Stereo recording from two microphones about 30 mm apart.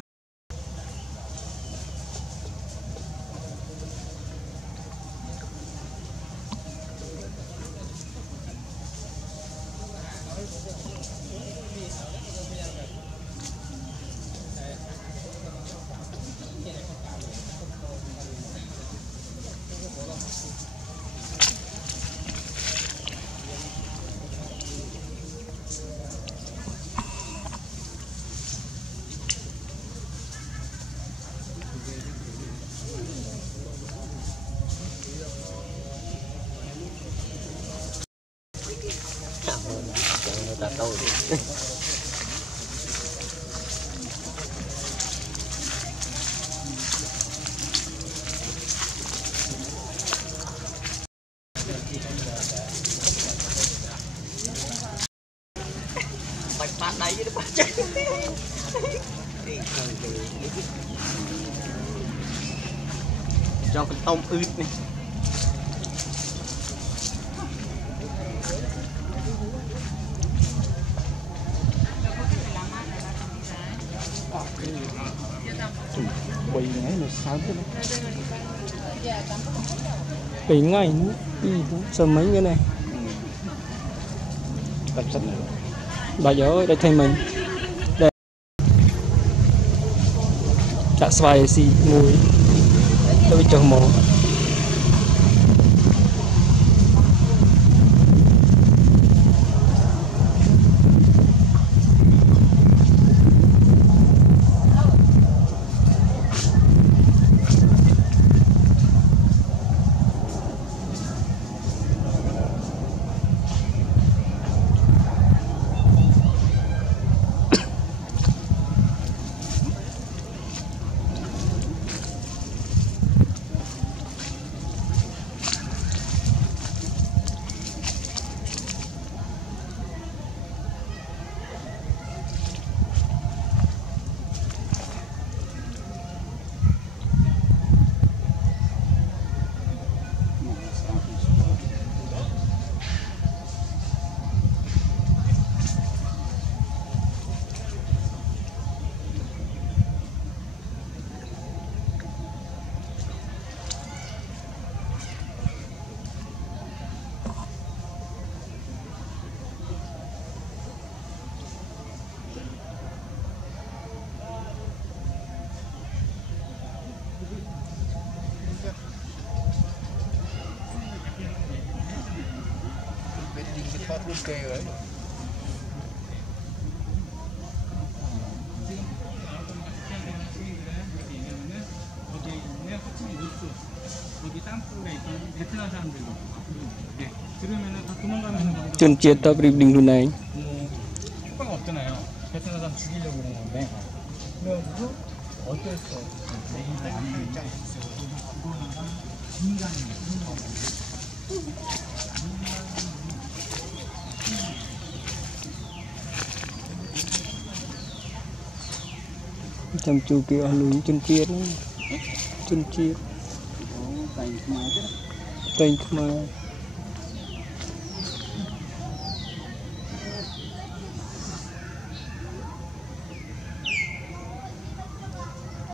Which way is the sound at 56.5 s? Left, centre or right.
Left.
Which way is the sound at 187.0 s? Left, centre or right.
Left.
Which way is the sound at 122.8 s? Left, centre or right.
Left.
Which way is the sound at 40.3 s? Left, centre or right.
Centre.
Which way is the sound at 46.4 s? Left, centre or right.
Centre.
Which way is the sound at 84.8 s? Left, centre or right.
Left.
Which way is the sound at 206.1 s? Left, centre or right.
Left.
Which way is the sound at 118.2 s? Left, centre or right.
Left.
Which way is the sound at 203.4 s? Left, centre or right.
Left.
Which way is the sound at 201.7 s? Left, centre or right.
Left.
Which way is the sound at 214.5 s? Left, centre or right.
Centre.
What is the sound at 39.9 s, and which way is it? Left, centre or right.
Whip, right.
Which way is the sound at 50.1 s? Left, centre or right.
Left.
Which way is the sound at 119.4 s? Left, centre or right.
Left.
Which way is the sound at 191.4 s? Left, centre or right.
Left.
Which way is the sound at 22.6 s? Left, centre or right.
Left.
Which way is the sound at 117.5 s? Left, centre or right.
Left.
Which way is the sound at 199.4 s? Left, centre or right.
Centre.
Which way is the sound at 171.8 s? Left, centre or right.
Left.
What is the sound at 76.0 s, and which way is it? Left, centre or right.
Music, left.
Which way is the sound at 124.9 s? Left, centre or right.
Left.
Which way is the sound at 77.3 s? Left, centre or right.
Centre.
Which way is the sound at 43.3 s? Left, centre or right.
Centre.